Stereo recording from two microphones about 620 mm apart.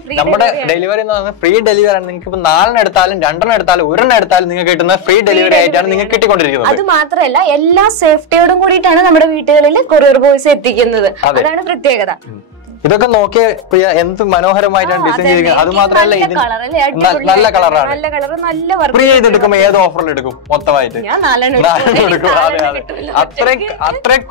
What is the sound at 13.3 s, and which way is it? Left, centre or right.
Speech, left.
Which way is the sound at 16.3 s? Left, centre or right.
Right.